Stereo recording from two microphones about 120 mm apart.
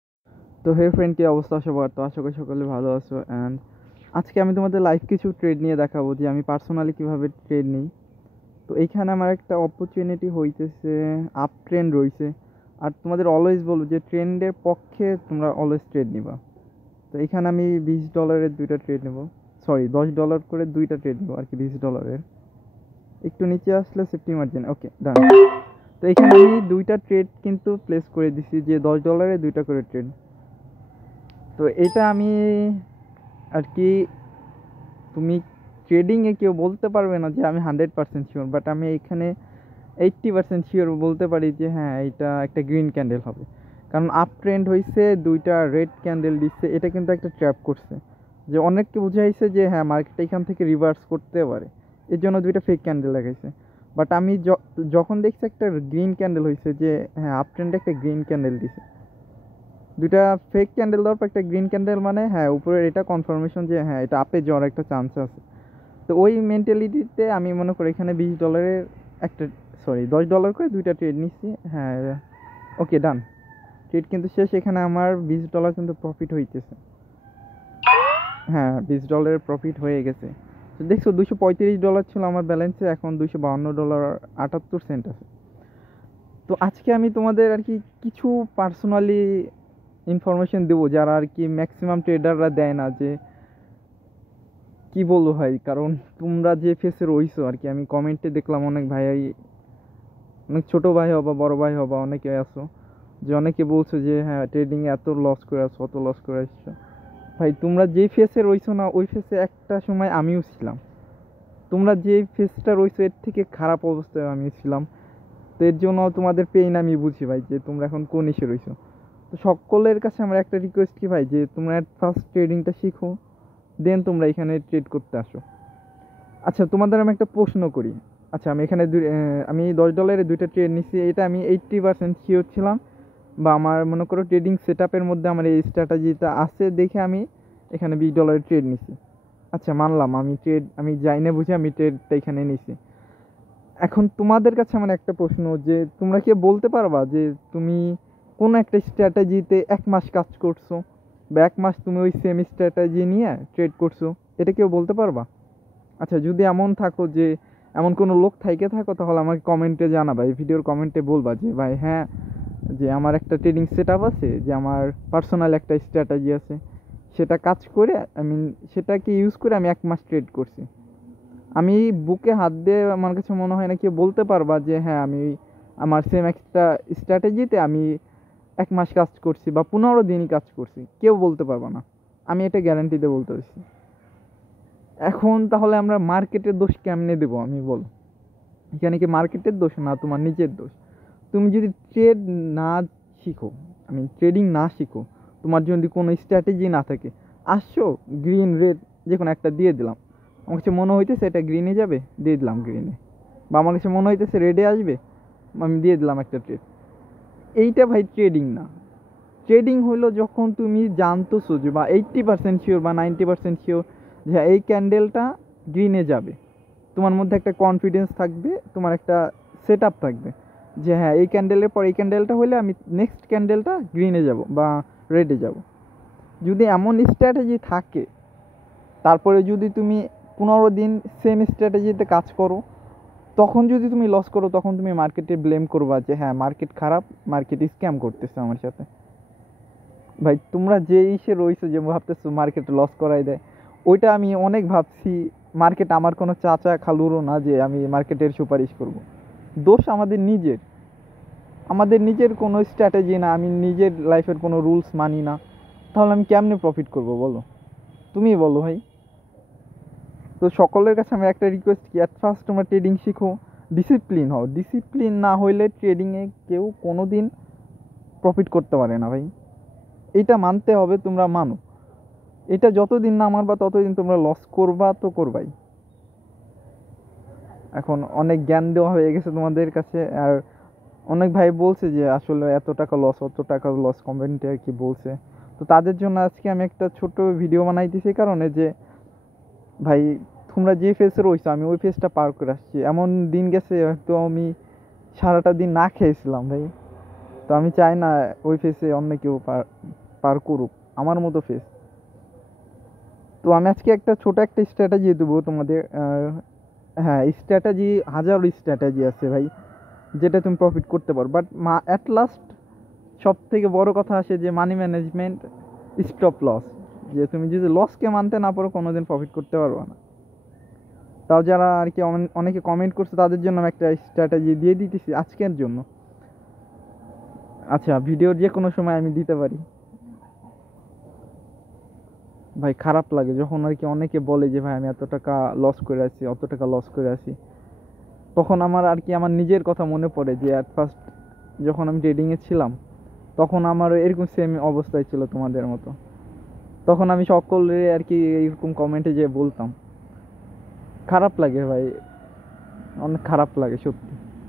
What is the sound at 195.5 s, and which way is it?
A man's voice, 10° left (ahead or behind).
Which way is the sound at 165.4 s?
25° left (ahead or behind).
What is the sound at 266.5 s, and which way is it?
Speech, 5° left (ahead or behind).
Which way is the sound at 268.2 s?
15° right (ahead or behind).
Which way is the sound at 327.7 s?
15° left (ahead or behind).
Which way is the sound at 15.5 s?
10° left (ahead or behind).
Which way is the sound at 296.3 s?
5° right (ahead or behind).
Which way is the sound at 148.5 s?
20° left (ahead or behind).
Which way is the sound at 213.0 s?
15° left (ahead or behind).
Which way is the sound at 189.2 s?
15° left (ahead or behind).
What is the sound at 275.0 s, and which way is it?
Speech, 5° right (ahead or behind).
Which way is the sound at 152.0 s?
20° left (ahead or behind).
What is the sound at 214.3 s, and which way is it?
Speech, 25° left (ahead or behind).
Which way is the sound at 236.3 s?
25° right (ahead or behind).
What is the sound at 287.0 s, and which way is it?
Speech, 5° right (ahead or behind).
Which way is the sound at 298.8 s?
10° right (ahead or behind).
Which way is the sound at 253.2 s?
25° right (ahead or behind).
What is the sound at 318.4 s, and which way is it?
Speech, 5° left (ahead or behind).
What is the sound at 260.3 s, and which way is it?
Speech, 15° right (ahead or behind).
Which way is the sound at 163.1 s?
20° left (ahead or behind).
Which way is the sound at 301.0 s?
20° right (ahead or behind).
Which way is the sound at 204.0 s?
20° left (ahead or behind).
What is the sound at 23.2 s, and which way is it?
Speech, 25° left (ahead or behind).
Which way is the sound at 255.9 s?
15° right (ahead or behind).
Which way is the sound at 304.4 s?
10° right (ahead or behind).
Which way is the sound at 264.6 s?
15° right (ahead or behind).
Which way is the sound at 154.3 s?
25° left (ahead or behind).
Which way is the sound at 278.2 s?
30° right (ahead or behind).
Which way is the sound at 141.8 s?
15° left (ahead or behind).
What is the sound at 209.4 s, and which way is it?
Speech, 20° left (ahead or behind).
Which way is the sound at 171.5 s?
25° left (ahead or behind).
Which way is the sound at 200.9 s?
15° left (ahead or behind).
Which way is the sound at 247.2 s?
30° right (ahead or behind).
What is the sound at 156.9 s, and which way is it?
Speech, 5° left (ahead or behind).